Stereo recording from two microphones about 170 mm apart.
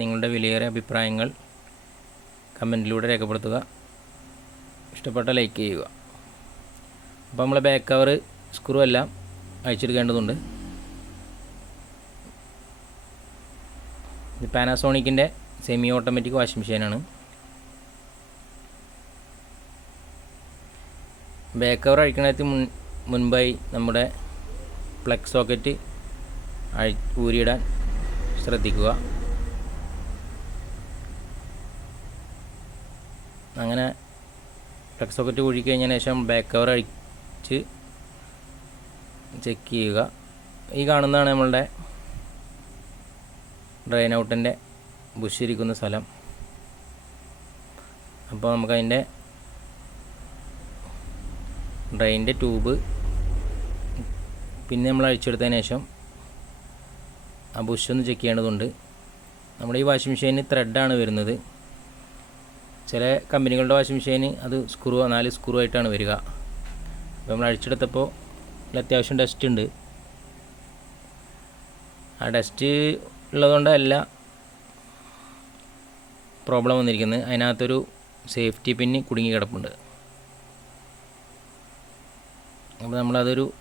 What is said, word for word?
നിങ്ങളുടെ വിലയേറിയ അഭിപ്രായങ്ങൾ കമൻറ്റിലൂടെ രേഖപ്പെടുത്തുക. ഇഷ്ടപ്പെട്ട ലൈക്ക് ചെയ്യുക. അപ്പോൾ നമ്മളെ ബാക്ക് കവർ സ്ക്രൂ എല്ലാം അഴിച്ചെടുക്കേണ്ടതുണ്ട്. ഇത് പാനാസോണിക്കിൻ്റെ സെമി ഓട്ടോമാറ്റിക് വാഷിംഗ് മെഷീനാണ്. ബാക്ക് കവർ അഴിക്കുന്നതിന് മുൻ മുൻപായി നമ്മുടെ പ്ലഗ് സോക്കറ്റ് അഴി ഊരിയിടാൻ ശ്രദ്ധിക്കുക. അങ്ങനെ പ്ലഗ് സോക്കറ്റ് ഊരി കഴിഞ്ഞതിന് ശേഷം ബാക്ക് കവർ അഴിച്ച് ചെക്ക് ചെയ്യുക. ഈ കാണുന്നതാണ് നമ്മളുടെ ഡ്രെയിൻ ഔട്ടിൻ്റെ ബുഷ് ഇരിക്കുന്ന സ്ഥലം. അപ്പോൾ നമുക്കതിൻ്റെ ഡ്രെയിനിൻ്റെ ട്യൂബ് പിന്നെ നമ്മൾ അഴിച്ചെടുത്തതിന് ശേഷം ആ ബുഷ് ഒന്ന് ചെക്ക് ചെയ്യേണ്ടതുണ്ട്. നമ്മുടെ ഈ വാഷിംഗ് മെഷീന് ത്രെഡാണ് വരുന്നത്. ചില കമ്പനികളുടെ വാഷിംഗ് മെഷീന് അത് സ്ക്രൂ നാല് സ്ക്രൂ ആയിട്ടാണ് വരിക. അപ്പോൾ നമ്മൾ അഴിച്ചെടുത്തപ്പോൾ അത്യാവശ്യം ഡസ്റ്റ് ഉണ്ട്. ആ ഡസ്റ്റ് ഉള്ളതുകൊണ്ടല്ല പ്രോബ്ലം വന്നിരിക്കുന്നത്. അതിനകത്തൊരു സേഫ്റ്റി പിന്ന് കുടുങ്ങി കിടപ്പുണ്ട്. അപ്പോൾ നമ്മളതൊരു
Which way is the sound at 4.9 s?
10° right (ahead or behind).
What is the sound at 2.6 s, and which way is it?
Speech, 10° right (ahead or behind).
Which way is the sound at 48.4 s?
15° right (ahead or behind).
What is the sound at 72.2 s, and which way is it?
Speech, 10° right (ahead or behind).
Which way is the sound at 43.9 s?
15° right (ahead or behind).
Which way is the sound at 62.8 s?
15° right (ahead or behind).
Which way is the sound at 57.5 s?
15° right (ahead or behind).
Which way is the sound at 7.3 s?
10° right (ahead or behind).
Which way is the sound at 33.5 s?
15° right (ahead or behind).